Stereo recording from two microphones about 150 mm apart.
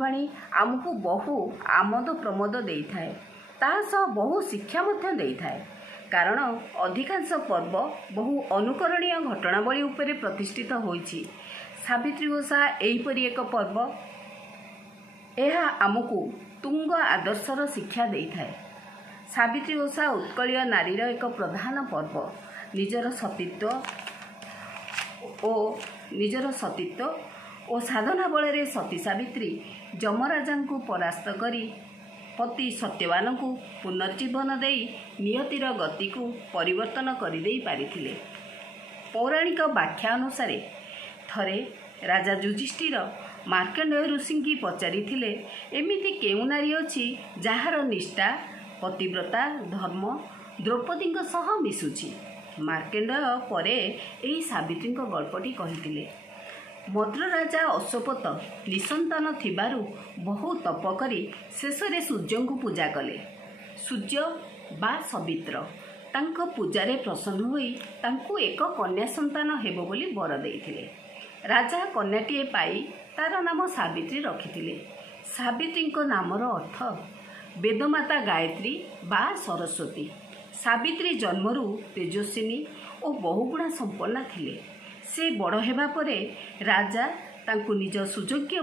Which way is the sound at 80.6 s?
10° left (ahead or behind).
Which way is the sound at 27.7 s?
10° left (ahead or behind).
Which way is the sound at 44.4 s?
10° left (ahead or behind).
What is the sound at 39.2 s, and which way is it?
Speech, 5° left (ahead or behind).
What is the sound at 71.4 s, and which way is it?
A woman's voice, 5° left (ahead or behind).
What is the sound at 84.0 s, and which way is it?
A woman's voice, 10° left (ahead or behind).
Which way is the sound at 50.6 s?
5° left (ahead or behind).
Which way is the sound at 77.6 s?
10° left (ahead or behind).